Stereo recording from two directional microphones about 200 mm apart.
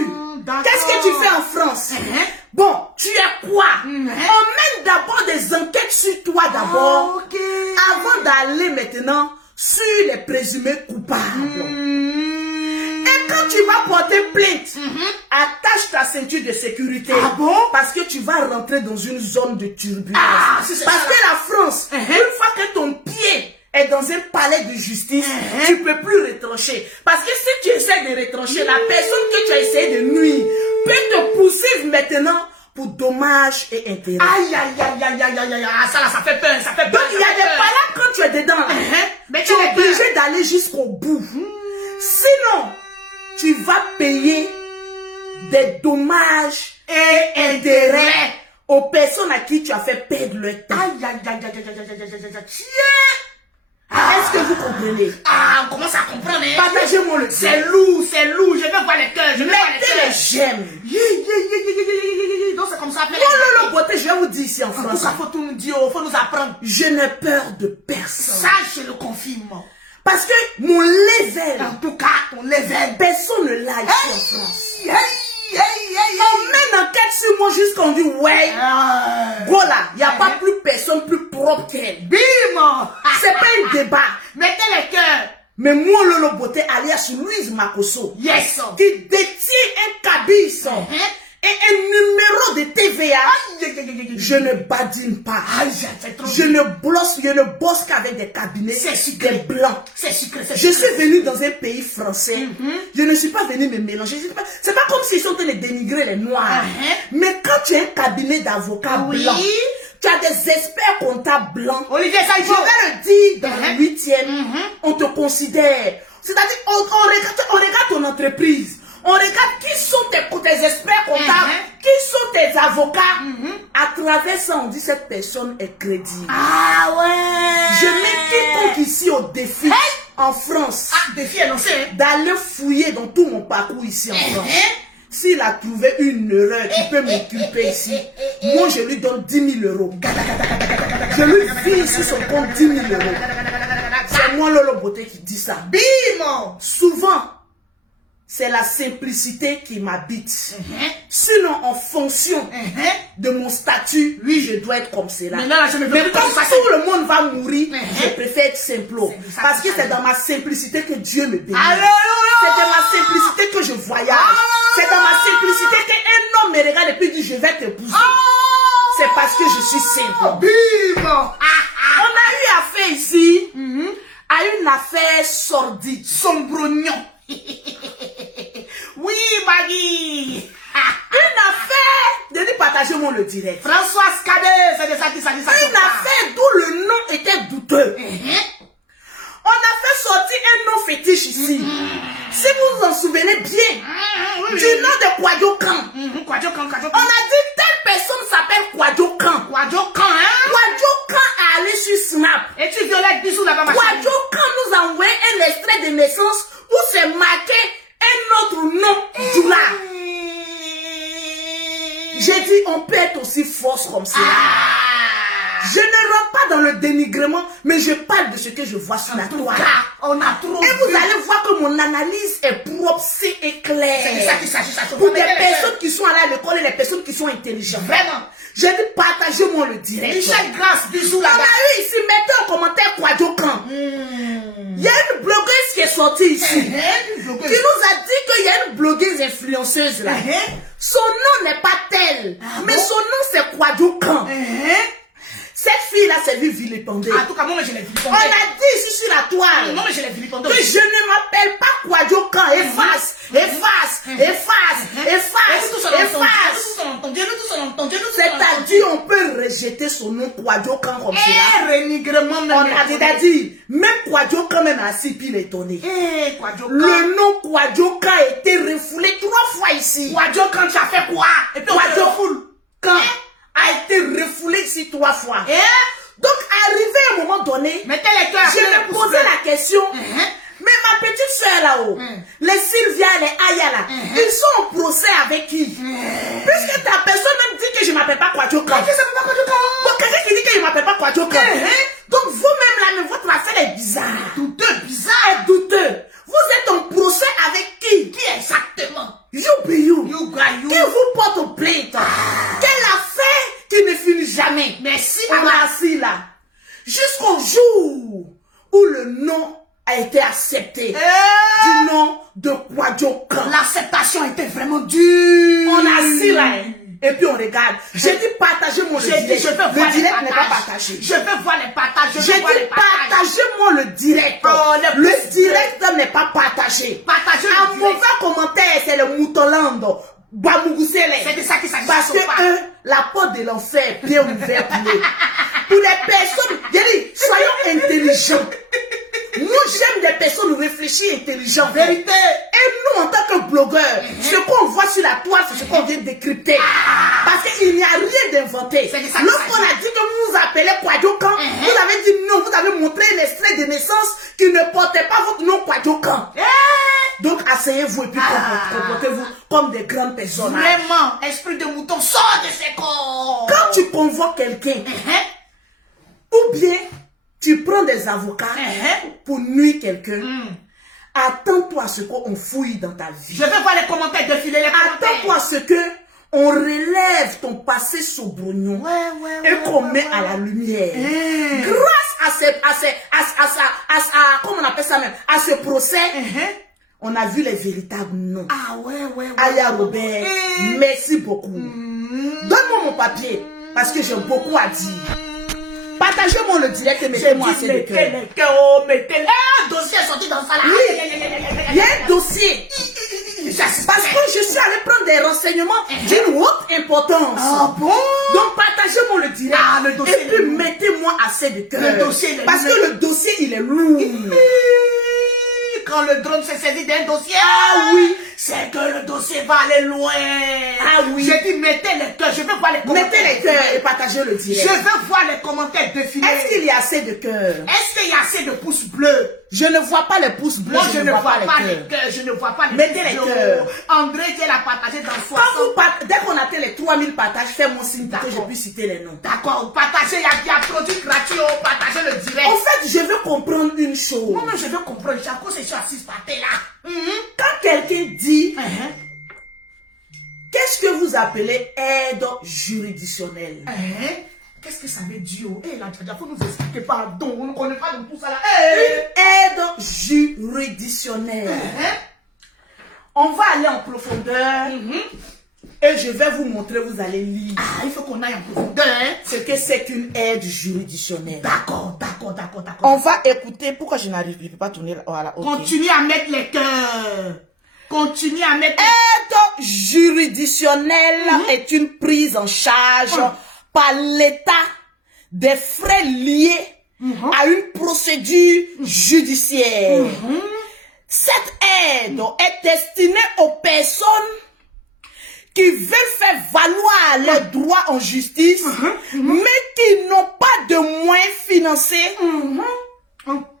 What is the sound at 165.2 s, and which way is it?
Speech, 15° right (ahead or behind).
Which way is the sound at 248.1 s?
15° right (ahead or behind).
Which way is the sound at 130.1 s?
15° right (ahead or behind).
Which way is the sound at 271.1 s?
Centre (ahead or behind).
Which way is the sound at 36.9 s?
10° right (ahead or behind).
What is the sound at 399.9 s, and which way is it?
A woman's voice, 15° right (ahead or behind).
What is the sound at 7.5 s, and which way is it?
Speech, 15° right (ahead or behind).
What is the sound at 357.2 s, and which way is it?
Speech, 15° right (ahead or behind).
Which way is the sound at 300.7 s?
15° right (ahead or behind).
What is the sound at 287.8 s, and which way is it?
Speech, 15° right (ahead or behind).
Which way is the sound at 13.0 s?
15° right (ahead or behind).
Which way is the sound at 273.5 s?
10° right (ahead or behind).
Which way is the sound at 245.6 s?
15° right (ahead or behind).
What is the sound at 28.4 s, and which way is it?
A woman's voice, 10° right (ahead or behind).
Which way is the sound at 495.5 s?
30° right (ahead or behind).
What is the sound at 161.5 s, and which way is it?
Speech, centre (ahead or behind).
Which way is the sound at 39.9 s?
15° right (ahead or behind).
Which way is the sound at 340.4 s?
15° right (ahead or behind).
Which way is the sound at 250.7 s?
15° right (ahead or behind).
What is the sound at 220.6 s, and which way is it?
A woman's voice, 15° right (ahead or behind).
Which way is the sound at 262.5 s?
10° right (ahead or behind).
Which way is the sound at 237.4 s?
15° right (ahead or behind).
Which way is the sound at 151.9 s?
15° right (ahead or behind).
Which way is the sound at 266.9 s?
15° right (ahead or behind).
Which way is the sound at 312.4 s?
15° right (ahead or behind).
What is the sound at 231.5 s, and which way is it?
A woman's voice, 15° right (ahead or behind).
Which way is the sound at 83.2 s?
15° right (ahead or behind).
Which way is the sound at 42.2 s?
15° right (ahead or behind).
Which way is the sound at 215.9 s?
15° right (ahead or behind).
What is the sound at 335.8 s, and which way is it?
Chuckle, 15° right (ahead or behind).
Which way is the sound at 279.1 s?
10° right (ahead or behind).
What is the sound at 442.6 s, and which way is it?
Speech, 15° right (ahead or behind).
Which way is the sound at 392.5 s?
15° right (ahead or behind).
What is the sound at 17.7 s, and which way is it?
Speech, 10° right (ahead or behind).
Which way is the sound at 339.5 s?
15° right (ahead or behind).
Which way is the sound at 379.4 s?
10° right (ahead or behind).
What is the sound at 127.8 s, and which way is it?
Speech, 15° right (ahead or behind).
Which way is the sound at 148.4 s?
15° right (ahead or behind).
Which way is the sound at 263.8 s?
10° right (ahead or behind).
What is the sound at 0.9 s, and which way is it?
Speech, 15° right (ahead or behind).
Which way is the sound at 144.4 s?
15° right (ahead or behind).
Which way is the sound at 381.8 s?
15° right (ahead or behind).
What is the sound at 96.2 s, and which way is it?
Speech, 15° right (ahead or behind).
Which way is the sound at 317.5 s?
15° right (ahead or behind).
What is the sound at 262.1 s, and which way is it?
Speech, 5° left (ahead or behind).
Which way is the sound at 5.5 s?
15° right (ahead or behind).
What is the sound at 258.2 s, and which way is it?
Speech, 15° right (ahead or behind).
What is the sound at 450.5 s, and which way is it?
Speech, 15° right (ahead or behind).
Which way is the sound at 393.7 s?
15° right (ahead or behind).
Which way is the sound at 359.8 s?
15° right (ahead or behind).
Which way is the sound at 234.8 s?
15° right (ahead or behind).